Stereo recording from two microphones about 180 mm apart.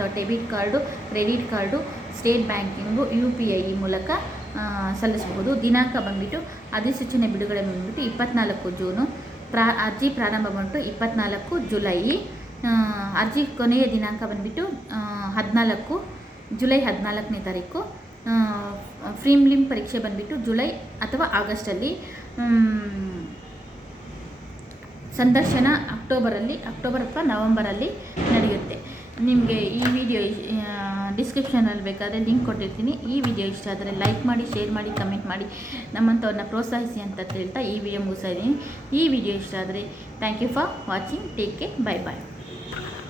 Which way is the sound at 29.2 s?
10° right (ahead or behind).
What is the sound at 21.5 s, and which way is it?
A woman's voice, 15° right (ahead or behind).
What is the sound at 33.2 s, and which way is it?
A woman's voice, 10° right (ahead or behind).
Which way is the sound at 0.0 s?
15° right (ahead or behind).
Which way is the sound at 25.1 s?
15° right (ahead or behind).